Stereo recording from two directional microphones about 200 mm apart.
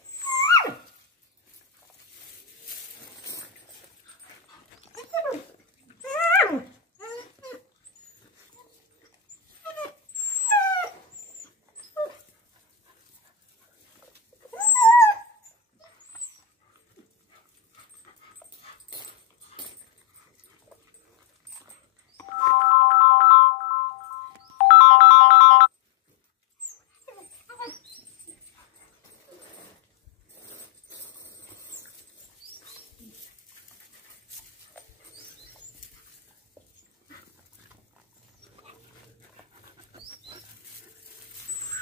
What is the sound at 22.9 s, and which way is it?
Music, 55° left (ahead or behind).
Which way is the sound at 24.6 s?
60° left (ahead or behind).